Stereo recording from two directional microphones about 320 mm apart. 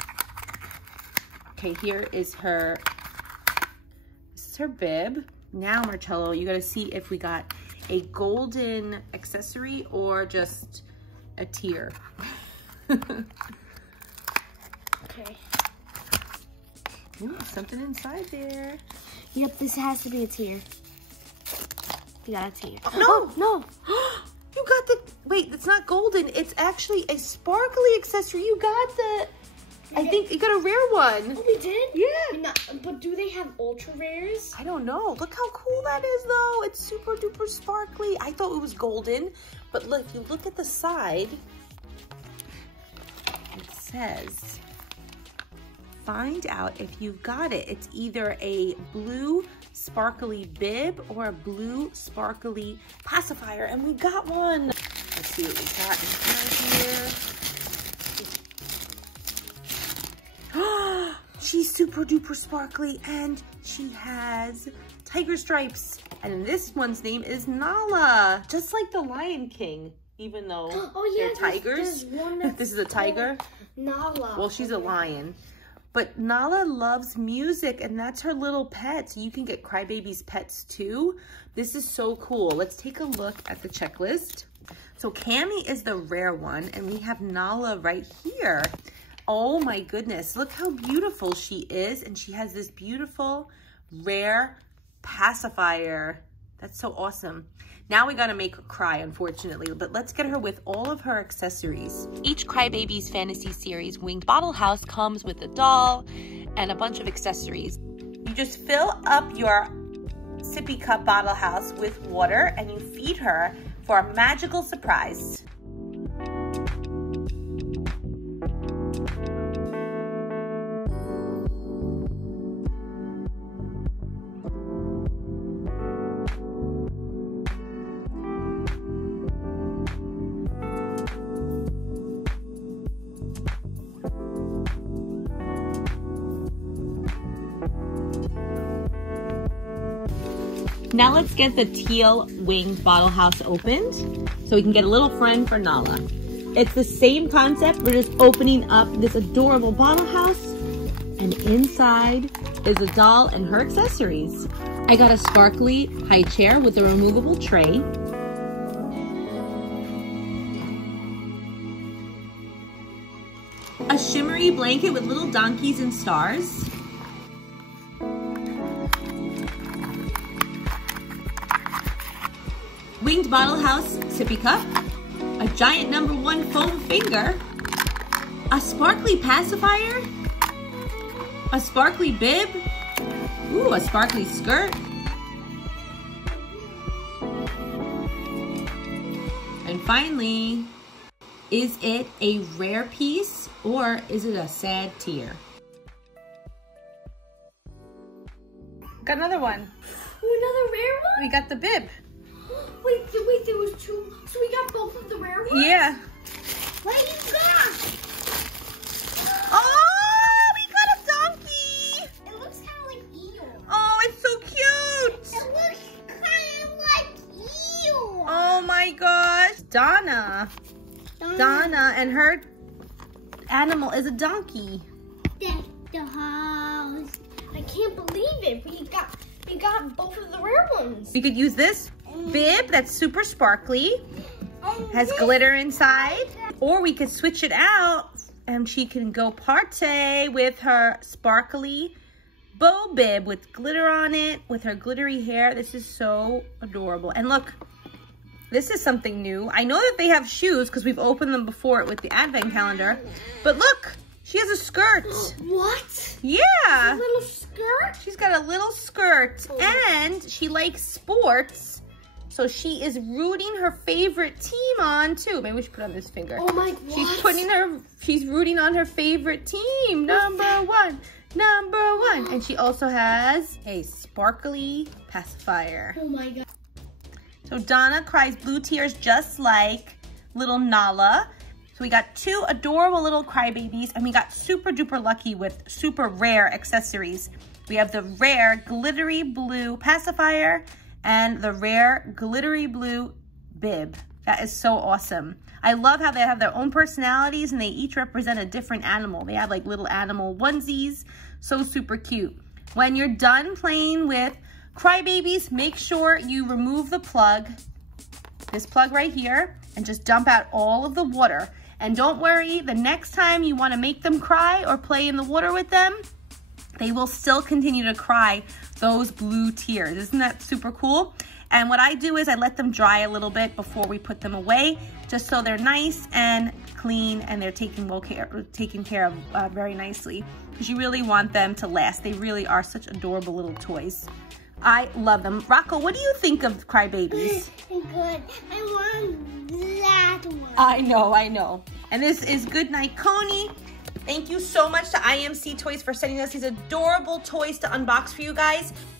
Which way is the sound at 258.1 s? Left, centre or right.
Centre.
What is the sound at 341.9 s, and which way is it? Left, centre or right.
A woman's voice, centre.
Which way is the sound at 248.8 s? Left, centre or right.
Centre.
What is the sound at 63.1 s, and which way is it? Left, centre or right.
Speech, centre.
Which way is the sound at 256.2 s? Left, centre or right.
Centre.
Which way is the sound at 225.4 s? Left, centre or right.
Left.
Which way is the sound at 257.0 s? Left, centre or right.
Centre.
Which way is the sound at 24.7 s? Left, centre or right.
Centre.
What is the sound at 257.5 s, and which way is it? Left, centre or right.
A woman's voice, centre.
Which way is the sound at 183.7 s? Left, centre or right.
Centre.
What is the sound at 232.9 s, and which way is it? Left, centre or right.
A woman's voice, centre.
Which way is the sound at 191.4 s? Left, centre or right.
Centre.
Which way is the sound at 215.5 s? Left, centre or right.
Left.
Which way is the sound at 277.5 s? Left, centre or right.
Centre.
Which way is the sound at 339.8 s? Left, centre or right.
Left.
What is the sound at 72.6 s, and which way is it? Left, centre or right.
A woman's voice, centre.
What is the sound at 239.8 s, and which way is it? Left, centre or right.
A woman's voice, centre.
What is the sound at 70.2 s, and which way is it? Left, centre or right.
Speech, centre.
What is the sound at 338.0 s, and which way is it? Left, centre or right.
A child's voice, centre.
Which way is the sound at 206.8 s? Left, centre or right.
Left.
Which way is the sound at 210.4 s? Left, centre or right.
Centre.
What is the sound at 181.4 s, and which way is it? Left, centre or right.
A woman's voice, centre.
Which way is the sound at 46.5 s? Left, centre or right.
Centre.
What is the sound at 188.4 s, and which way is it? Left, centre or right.
Music, centre.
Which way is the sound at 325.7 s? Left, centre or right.
Centre.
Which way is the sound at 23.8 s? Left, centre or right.
Centre.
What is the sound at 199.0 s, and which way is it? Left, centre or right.
Speech, centre.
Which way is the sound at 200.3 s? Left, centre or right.
Centre.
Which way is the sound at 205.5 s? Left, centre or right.
Centre.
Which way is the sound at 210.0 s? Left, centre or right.
Centre.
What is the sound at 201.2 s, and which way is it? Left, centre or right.
Speech, centre.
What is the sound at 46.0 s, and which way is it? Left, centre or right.
A woman's voice, centre.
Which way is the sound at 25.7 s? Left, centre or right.
Centre.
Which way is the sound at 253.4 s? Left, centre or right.
Centre.